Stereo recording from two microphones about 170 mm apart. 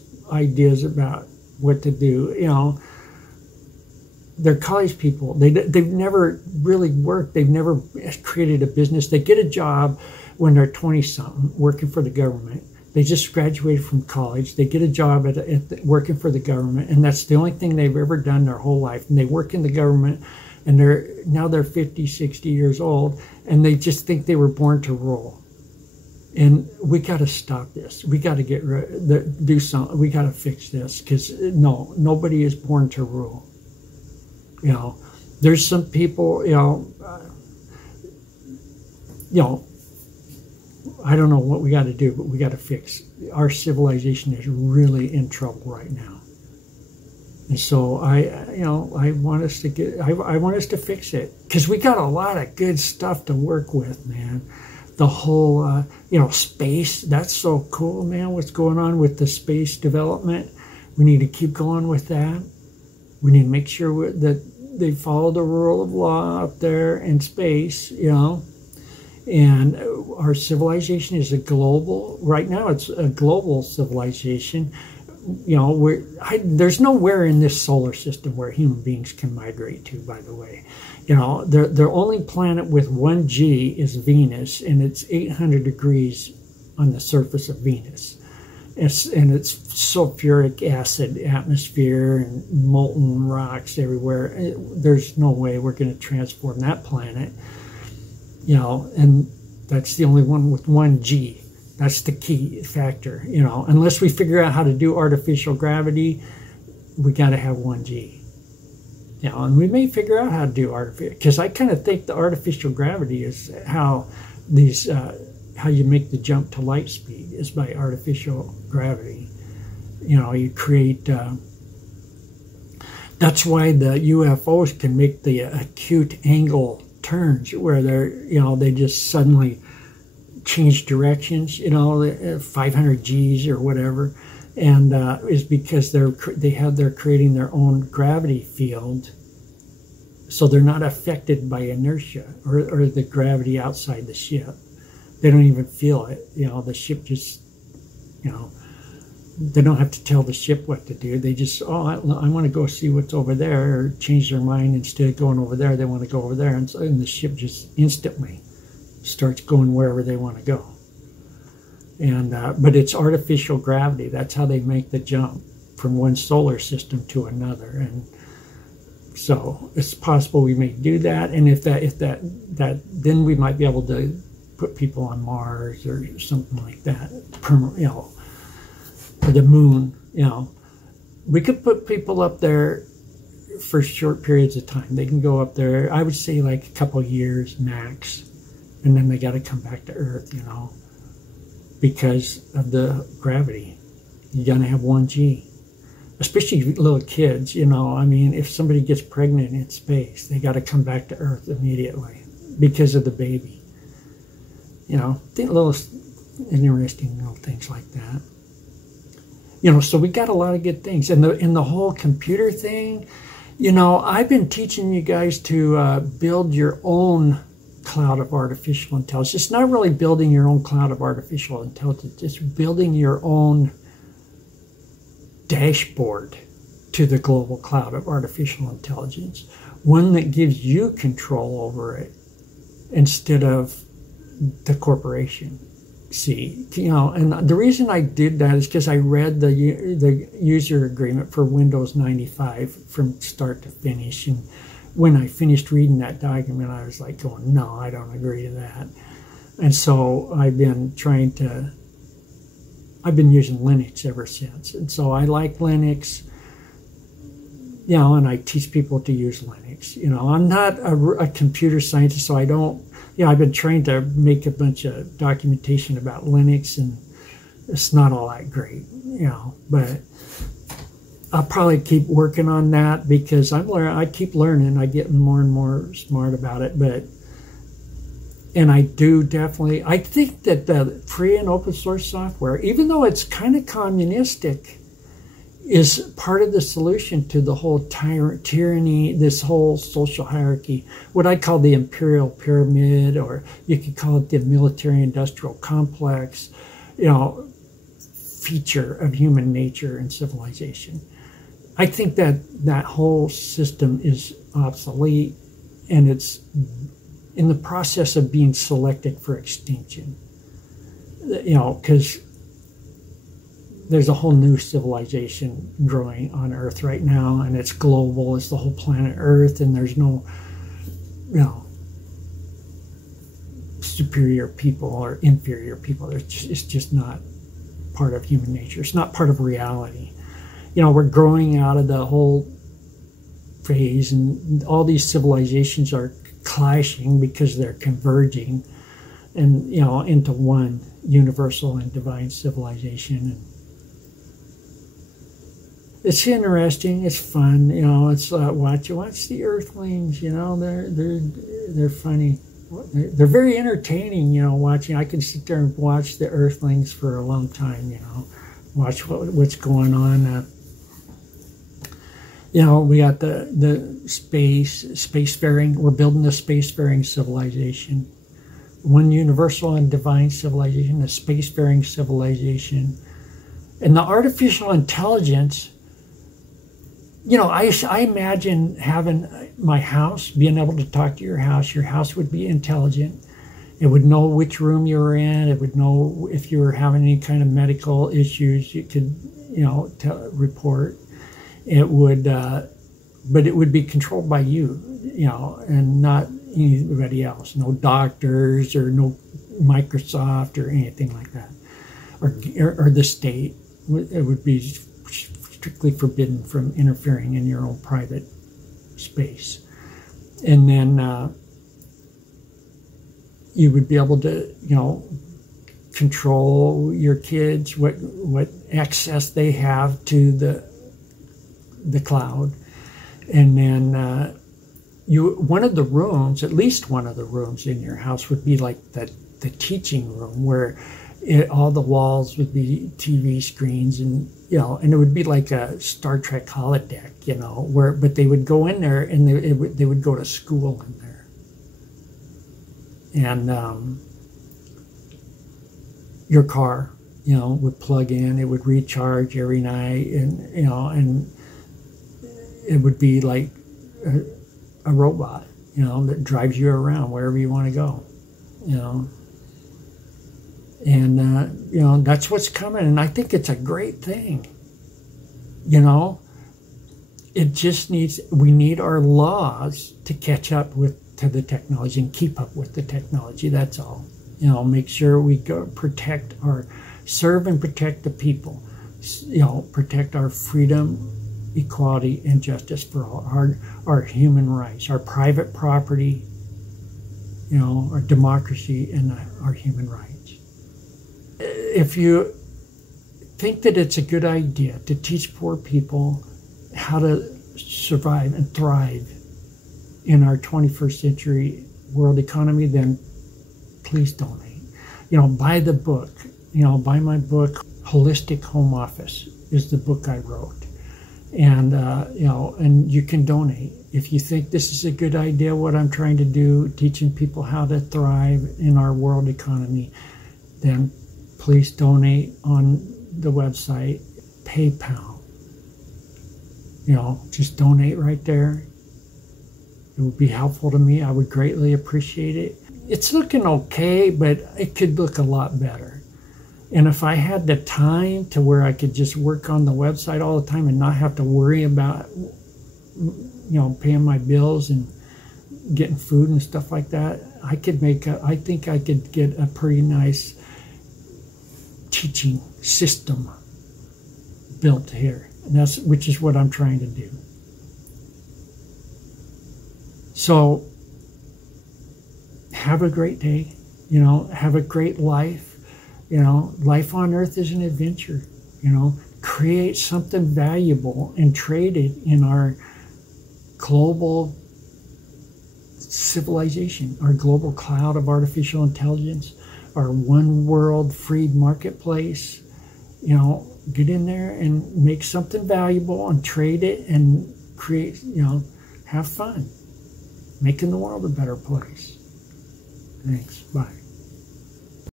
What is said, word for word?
ideas about what to do. You know, they're college people. They, they've never really worked. They've never created a business. They get a job when they're twenty-something working for the government. They just graduated from college. They get a job at, at the, working for the government, and that's the only thing they've ever done their whole life. And they work in the government, and they're now they're fifty, sixty years old, and they just think they were born to rule. And we got to stop this. We got to get rid, do something. We got to fix this, because no, nobody is born to rule. You know, there's some people. You know, uh, you know. I don't know what we got to do, but we got to fix. Our civilization is really in trouble right now, and so I, you know, I want us to get. I, I want us to fix it, because we got a lot of good stuff to work with, man. The whole, uh, you know, space. That's so cool, man. What's going on with the space development? We need to keep going with that. We need to make sure we're, that they follow the rule of law up there in space, you know. And our civilization is a global, right now it's a global civilization. You know, we're, I, there's nowhere in this solar system where human beings can migrate to, by the way. You know, the, the only planet with one G is Venus, and it's eight hundred degrees on the surface of Venus. It's, and it's sulfuric acid atmosphere and molten rocks everywhere. It, there's no way we're going to transform that planet. You know, and that's the only one with one G. That's the key factor, you know. Unless we figure out how to do artificial gravity, we got to have one G. You know, and we may figure out how to do artificial, because I kind of think the artificial gravity is how these, uh, how you make the jump to light speed is by artificial gravity. You know, you create, uh, that's why the U F Os can make the acute angle turns where they're, you know, they just suddenly change directions, you know, five hundred G's or whatever, and uh, is because they're they have they're creating their own gravity field, so they're not affected by inertia or, or the gravity outside the ship. They don't even feel it, you know. The ship just, you know, they don't have to tell the ship what to do. They just, oh, I, I want to go see what's over there, or change their mind. Instead of going over there, they want to go over there. And, so, and the ship just instantly starts going wherever they want to go. And uh, but it's artificial gravity. That's how they make the jump from one solar system to another. And so it's possible we may do that. And if that, if that, that, then we might be able to put people on Mars or something like that, permanent, you know. Or the moon, you know. We could put people up there for short periods of time. They can go up there, I would say like a couple years max, and then they got to come back to Earth, you know, because of the gravity. You're going to have one G. Especially little kids, you know. I mean, if somebody gets pregnant in space, they got to come back to Earth immediately because of the baby. You know, little interesting little things like that. You know, so we got a lot of good things. And the, in the whole computer thing, you know, I've been teaching you guys to uh, build your own cloud of artificial intelligence. It's not really building your own cloud of artificial intelligence. It's building your own dashboard to the global cloud of artificial intelligence. One that gives you control over it instead of the corporation. See, you know, and the reason I did that is because I read the the user agreement for Windows ninety-five from start to finish, and when I finished reading that document, I was like going, no, I don't agree to that. And so I've been trying to, I've been using Linux ever since, and so I like Linux, you know, and I teach people to use Linux. You know, I'm not a, a computer scientist, so I don't. Yeah, I've been trying to make a bunch of documentation about Linux, and it's not all that great, you know. But I'll probably keep working on that because I'm learning. I keep learning. I get more and more smart about it. But and I do definitely. I think that the free and open source software, even though it's kind of communistic, is part of the solution to the whole tyrant tyranny, this whole social hierarchy, what I call the imperial pyramid, or you could call it the military-industrial complex. You know, feature of human nature and civilization. I think that that whole system is obsolete, and it's in the process of being selected for extinction. You know, because there's a whole new civilization growing on Earth right now, and it's global. It's the whole planet Earth, and there's no, you know, superior people or inferior people. It's just, it's just not part of human nature. It's not part of reality. You know, we're growing out of the whole phase, and all these civilizations are clashing because they're converging, and you know, into one universal and divine civilization. And it's interesting. It's fun. You know, it's uh, watch watch the Earthlings. You know, they're they're they're funny. They're very entertaining. You know, watching. I can sit there and watch the Earthlings for a long time. You know, watch what what's going on. Uh, You know, we got the, the space, spacefaring, we're building a spacefaring civilization. One universal and divine civilization, a spacefaring civilization. And the artificial intelligence, you know, I, I imagine having my house, being able to talk to your house. Your house would be intelligent. It would know which room you were in. It would know if you were having any kind of medical issues. You could, you know, tell, report. It would, uh, but it would be controlled by you, you know, and not anybody else. No doctors or no Microsoft or anything like that, or or, or the state. It would be strictly forbidden from interfering in your own private space. And then uh, you would be able to, you know, control your kids, what what access they have to the the cloud. And then uh, you one of the rooms, at least one of the rooms in your house would be like the, the teaching room, where it, all the walls would be T V screens, and you know, and it would be like a Star Trek holodeck, you know, where but they would go in there and they it would, they would go to school in there. And um, your car, you know, would plug in, it would recharge every night, and you know, and it would be like a, a robot, you know, that drives you around wherever you want to go, you know. And, uh, you know, that's what's coming. And I think it's a great thing, you know. It just needs, we need our laws to catch up with to the technology and keep up with the technology. That's all. You know, make sure we go protect our, serve and protect the people, you know, protect our freedom, equality, and justice for all, our, our human rights, our private property, you know, our democracy, and our human rights. If you think that it's a good idea to teach poor people how to survive and thrive in our twenty-first century world economy, then please donate. You know, buy the book. You know, buy my book, Holistic Home Office is the book I wrote. And, uh, you know, and you can donate. If you think this is a good idea, what I'm trying to do, teaching people how to thrive in our world economy, then please donate on the website, PayPal. You know, just donate right there. It would be helpful to me. I would greatly appreciate it. It's looking okay, but it could look a lot better. And if I had the time to where I could just work on the website all the time and not have to worry about, you know, paying my bills and getting food and stuff like that, I could make a, I think I could get a pretty nice teaching system built here. And that's, which is what I'm trying to do. So have a great day, you know, have a great life. You know, life on Earth is an adventure. You know, create something valuable and trade it in our global civilization, our global cloud of artificial intelligence, our one world free marketplace. You know, get in there and make something valuable and trade it and create, you know, have fun making the world a better place. Thanks. Bye.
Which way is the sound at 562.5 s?
10° left (ahead or behind).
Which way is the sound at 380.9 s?
15° left (ahead or behind).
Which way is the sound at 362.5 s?
15° left (ahead or behind).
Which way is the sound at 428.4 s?
15° left (ahead or behind).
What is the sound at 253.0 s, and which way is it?
Speech, 15° left (ahead or behind).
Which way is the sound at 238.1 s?
15° left (ahead or behind).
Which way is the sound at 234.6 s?
15° left (ahead or behind).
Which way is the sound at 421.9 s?
15° left (ahead or behind).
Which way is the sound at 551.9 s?
10° left (ahead or behind).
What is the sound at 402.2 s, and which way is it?
Speech, 15° left (ahead or behind).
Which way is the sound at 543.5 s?
10° left (ahead or behind).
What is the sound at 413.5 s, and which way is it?
Speech, 15° left (ahead or behind).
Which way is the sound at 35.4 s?
15° left (ahead or behind).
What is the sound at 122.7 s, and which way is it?
Speech, 15° left (ahead or behind).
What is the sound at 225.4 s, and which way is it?
Speech, 15° left (ahead or behind).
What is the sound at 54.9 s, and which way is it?
Speech, 15° left (ahead or behind).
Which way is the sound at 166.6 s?
15° left (ahead or behind).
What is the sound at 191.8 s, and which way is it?
Speech, 15° left (ahead or behind).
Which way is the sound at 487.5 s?
15° left (ahead or behind).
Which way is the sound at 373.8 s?
15° left (ahead or behind).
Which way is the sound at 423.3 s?
15° left (ahead or behind).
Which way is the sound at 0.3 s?
10° left (ahead or behind).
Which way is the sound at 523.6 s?
15° left (ahead or behind).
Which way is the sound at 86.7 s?
15° left (ahead or behind).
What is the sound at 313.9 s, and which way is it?
Speech, 15° left (ahead or behind).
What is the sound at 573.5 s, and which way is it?
Speech, 15° left (ahead or behind).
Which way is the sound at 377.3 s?
15° left (ahead or behind).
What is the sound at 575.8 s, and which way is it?
Speech, 15° left (ahead or behind).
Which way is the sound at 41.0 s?
15° left (ahead or behind).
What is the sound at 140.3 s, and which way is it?
Speech, 15° left (ahead or behind).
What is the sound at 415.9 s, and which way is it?
Speech, 15° left (ahead or behind).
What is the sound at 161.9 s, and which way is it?
Speech, 15° left (ahead or behind).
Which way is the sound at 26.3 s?
10° left (ahead or behind).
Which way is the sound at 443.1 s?
15° left (ahead or behind).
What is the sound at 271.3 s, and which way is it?
Speech, 15° left (ahead or behind).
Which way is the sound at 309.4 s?
15° left (ahead or behind).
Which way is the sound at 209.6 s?
15° left (ahead or behind).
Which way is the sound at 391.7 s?
15° left (ahead or behind).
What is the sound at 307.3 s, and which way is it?
Speech, 15° left (ahead or behind).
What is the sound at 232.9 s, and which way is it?
Speech, 15° left (ahead or behind).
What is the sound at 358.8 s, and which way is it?
Speech, 15° left (ahead or behind).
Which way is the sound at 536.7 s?
15° left (ahead or behind).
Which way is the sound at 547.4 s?
15° left (ahead or behind).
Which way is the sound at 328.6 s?
15° left (ahead or behind).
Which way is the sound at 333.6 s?
15° left (ahead or behind).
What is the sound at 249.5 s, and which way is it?
Speech, 15° left (ahead or behind).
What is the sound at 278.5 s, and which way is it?
Speech, 15° left (ahead or behind).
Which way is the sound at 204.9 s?
10° left (ahead or behind).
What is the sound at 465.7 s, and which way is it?
Speech, 15° left (ahead or behind).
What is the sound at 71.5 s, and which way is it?
Speech, 10° left (ahead or behind).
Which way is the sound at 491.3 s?
15° left (ahead or behind).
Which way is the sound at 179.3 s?
10° left (ahead or behind).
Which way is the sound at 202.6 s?
10° left (ahead or behind).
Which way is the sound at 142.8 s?
10° left (ahead or behind).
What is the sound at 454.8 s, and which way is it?
Speech, 15° left (ahead or behind).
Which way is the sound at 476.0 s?
15° left (ahead or behind).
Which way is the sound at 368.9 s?
15° left (ahead or behind).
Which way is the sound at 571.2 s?
15° left (ahead or behind).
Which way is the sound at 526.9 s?
15° left (ahead or behind).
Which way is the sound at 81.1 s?
15° left (ahead or behind).